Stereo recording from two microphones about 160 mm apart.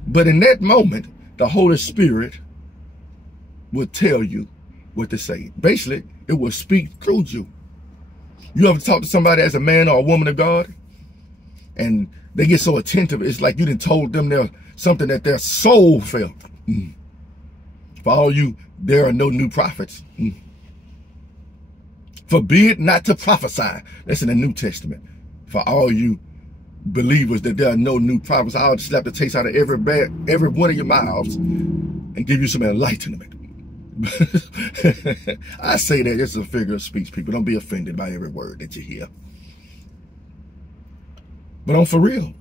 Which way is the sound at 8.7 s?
90° left.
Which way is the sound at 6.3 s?
70° left (ahead or behind).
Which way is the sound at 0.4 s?
90° left.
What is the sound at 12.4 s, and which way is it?
Speech, 90° left.